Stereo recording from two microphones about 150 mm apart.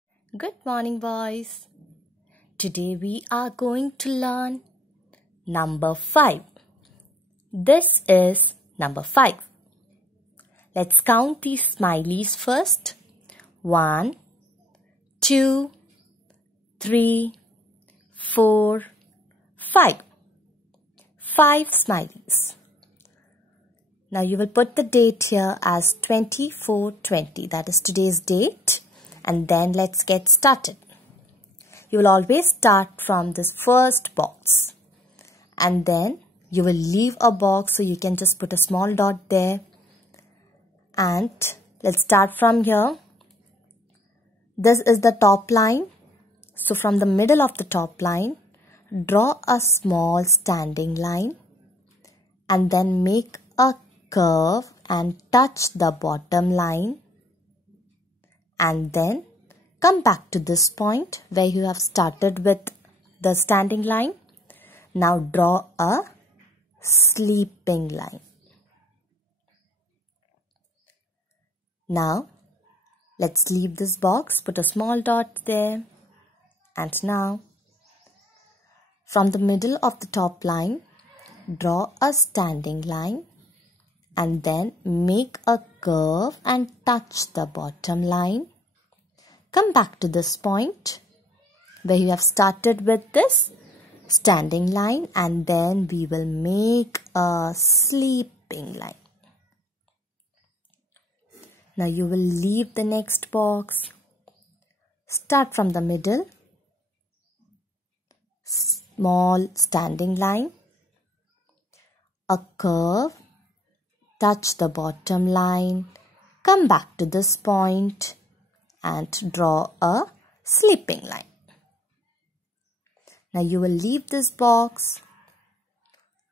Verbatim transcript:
Good morning, boys. Today we are going to learn number five. This is number five. Let's count these smileys first. One, two, three, four, five. Five smileys. Now you will put the date here as twenty-four twenty. That is today's date. And then let's get started. You will always start from this first box. And then you will leave a box, so you can just put a small dot there. And let's start from here. This is the top line. So from the middle of the top line, draw a small standing line. And then make a curve and touch the bottom line. And then come back to this point where you have started with the standing line. Now draw a sleeping line. Now let's leave this box, put a small dot there. And now from the middle of the top line, draw a standing line. And then make a curve and touch the bottom line. Come back to this point where you have started with this standing line, and then we will make a sleeping line. Now you will leave the next box. Start from the middle. Small standing line. A curve. Touch the bottom line. Come back to this point and draw a sleeping line. Now you will leave this box.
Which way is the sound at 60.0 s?
20° left (ahead or behind).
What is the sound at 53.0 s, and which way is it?
Speech, 25° left (ahead or behind).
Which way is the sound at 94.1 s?
25° left (ahead or behind).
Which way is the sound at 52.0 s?
25° left (ahead or behind).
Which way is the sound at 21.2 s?
15° left (ahead or behind).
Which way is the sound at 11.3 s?
10° left (ahead or behind).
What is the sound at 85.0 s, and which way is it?
A woman's voice, 25° left (ahead or behind).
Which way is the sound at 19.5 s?
10° left (ahead or behind).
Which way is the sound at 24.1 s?
15° left (ahead or behind).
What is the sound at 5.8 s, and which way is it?
Speech, 10° left (ahead or behind).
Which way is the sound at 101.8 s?
20° left (ahead or behind).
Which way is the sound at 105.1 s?
20° left (ahead or behind).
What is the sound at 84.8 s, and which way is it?
Speech, 15° left (ahead or behind).